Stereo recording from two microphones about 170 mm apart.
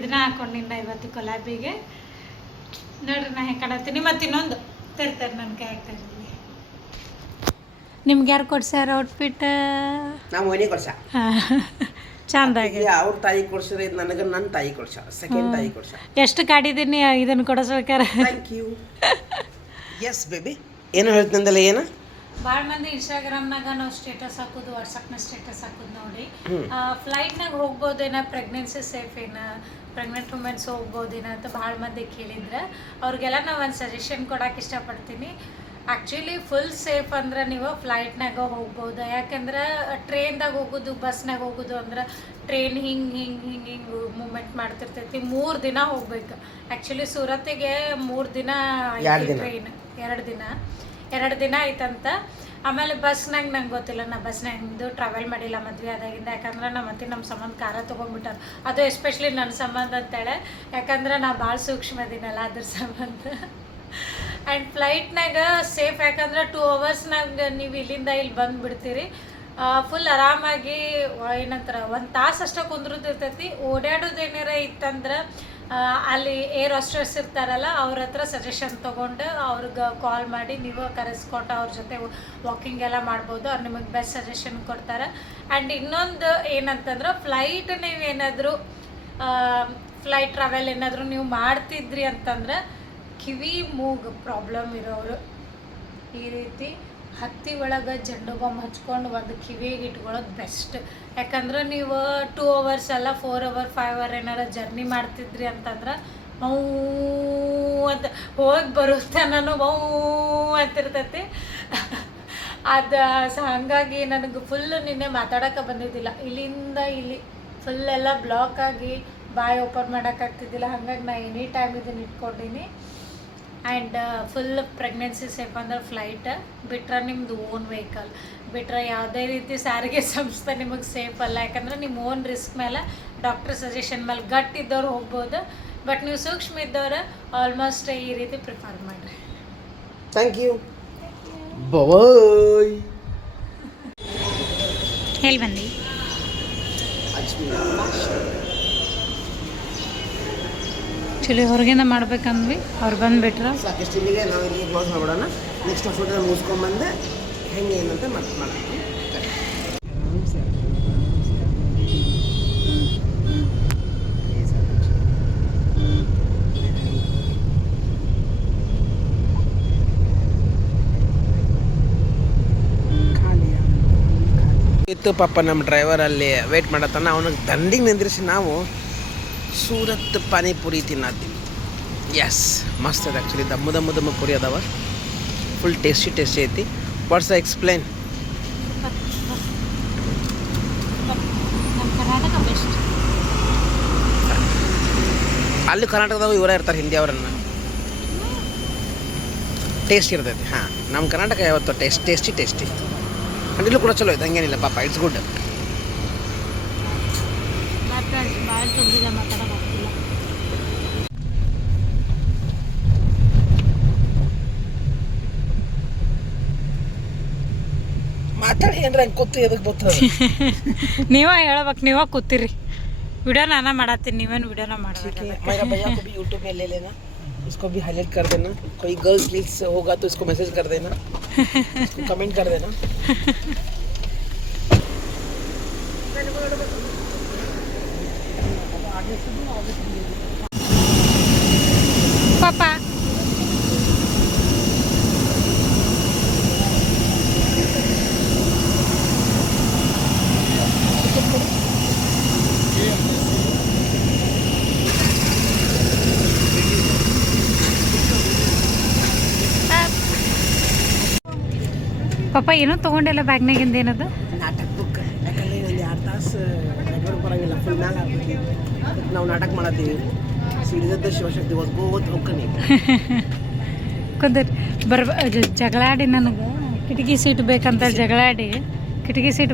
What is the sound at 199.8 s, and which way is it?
Speech, centre (ahead or behind).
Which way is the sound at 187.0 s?
Centre (ahead or behind).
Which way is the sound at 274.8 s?
Centre (ahead or behind).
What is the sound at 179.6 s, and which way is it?
Speech, 5° left (ahead or behind).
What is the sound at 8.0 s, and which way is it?
A woman's voice, 30° left (ahead or behind).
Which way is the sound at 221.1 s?
25° right (ahead or behind).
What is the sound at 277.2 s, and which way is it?
Speech, 25° right (ahead or behind).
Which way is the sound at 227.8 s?
60° right (ahead or behind).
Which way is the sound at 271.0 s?
10° right (ahead or behind).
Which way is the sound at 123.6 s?
5° right (ahead or behind).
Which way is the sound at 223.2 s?
5° right (ahead or behind).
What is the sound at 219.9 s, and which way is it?
Speech, centre (ahead or behind).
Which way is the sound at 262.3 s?
5° right (ahead or behind).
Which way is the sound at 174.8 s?
Centre (ahead or behind).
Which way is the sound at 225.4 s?
30° right (ahead or behind).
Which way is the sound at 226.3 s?
50° right (ahead or behind).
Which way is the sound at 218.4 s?
55° right (ahead or behind).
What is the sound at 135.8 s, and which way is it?
A woman's voice, centre (ahead or behind).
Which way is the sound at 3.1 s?
Centre (ahead or behind).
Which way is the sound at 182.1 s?
Centre (ahead or behind).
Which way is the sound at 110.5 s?
5° right (ahead or behind).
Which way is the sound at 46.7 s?
5° right (ahead or behind).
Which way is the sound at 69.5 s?
5° right (ahead or behind).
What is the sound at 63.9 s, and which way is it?
A woman's voice, 5° right (ahead or behind).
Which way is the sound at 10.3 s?
15° right (ahead or behind).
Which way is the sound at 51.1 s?
Centre (ahead or behind).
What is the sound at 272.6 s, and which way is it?
Speech, 5° right (ahead or behind).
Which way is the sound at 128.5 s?
Centre (ahead or behind).